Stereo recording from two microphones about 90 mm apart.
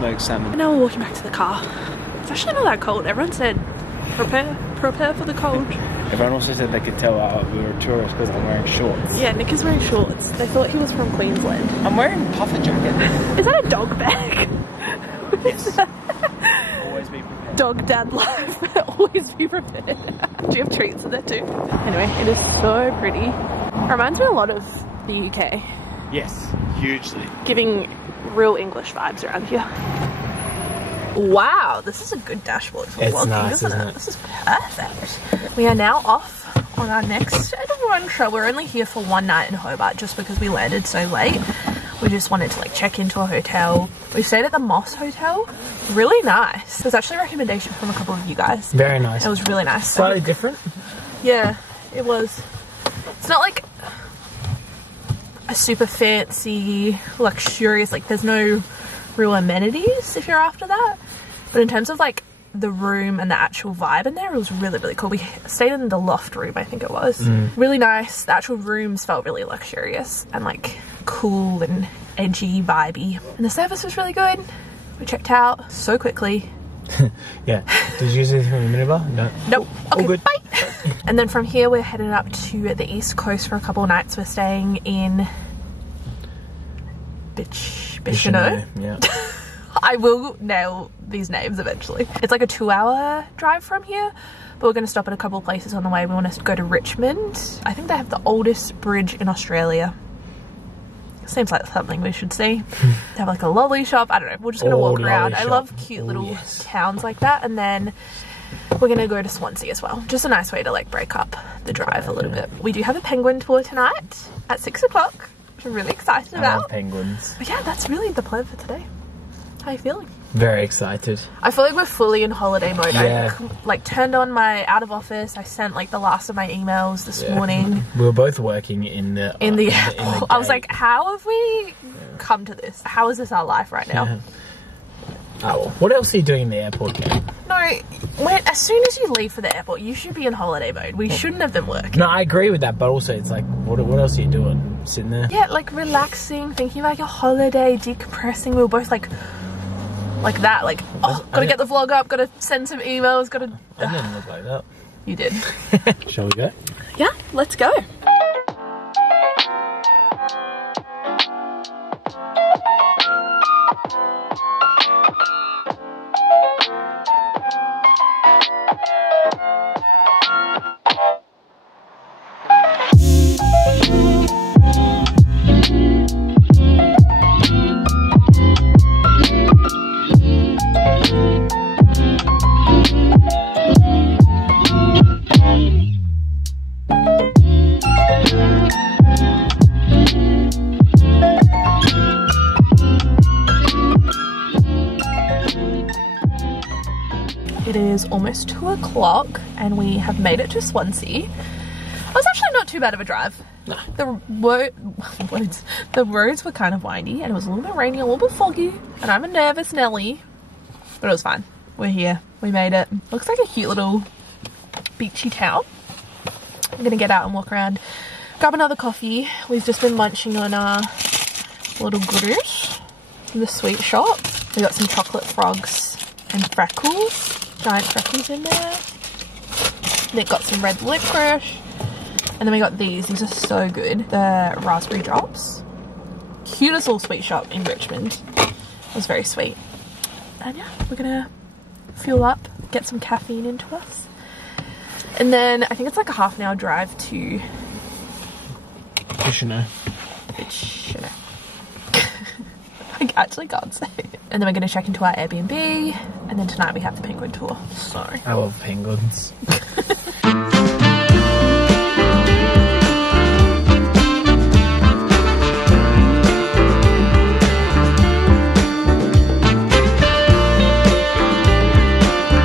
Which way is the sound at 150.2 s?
15° left (ahead or behind).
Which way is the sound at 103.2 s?
20° left (ahead or behind).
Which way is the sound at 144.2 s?
30° right (ahead or behind).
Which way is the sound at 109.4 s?
15° left (ahead or behind).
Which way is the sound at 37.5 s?
20° left (ahead or behind).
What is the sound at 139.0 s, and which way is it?
A woman's voice, 10° left (ahead or behind).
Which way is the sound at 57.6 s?
20° left (ahead or behind).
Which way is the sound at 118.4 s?
20° right (ahead or behind).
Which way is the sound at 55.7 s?
20° right (ahead or behind).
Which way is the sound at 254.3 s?
30° left (ahead or behind).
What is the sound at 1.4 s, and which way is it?
Speech, 5° right (ahead or behind).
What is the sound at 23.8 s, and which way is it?
Speech, 20° right (ahead or behind).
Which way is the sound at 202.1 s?
20° left (ahead or behind).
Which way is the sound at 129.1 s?
20° right (ahead or behind).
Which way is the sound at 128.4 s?
30° right (ahead or behind).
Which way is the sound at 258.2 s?
20° right (ahead or behind).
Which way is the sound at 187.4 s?
Centre (ahead or behind).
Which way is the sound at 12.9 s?
20° right (ahead or behind).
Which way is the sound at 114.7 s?
15° left (ahead or behind).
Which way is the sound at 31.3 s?
15° left (ahead or behind).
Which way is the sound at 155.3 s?
20° right (ahead or behind).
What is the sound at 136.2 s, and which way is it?
Speech, 25° right (ahead or behind).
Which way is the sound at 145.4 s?
20° left (ahead or behind).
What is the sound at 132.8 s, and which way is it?
Speech, 20° left (ahead or behind).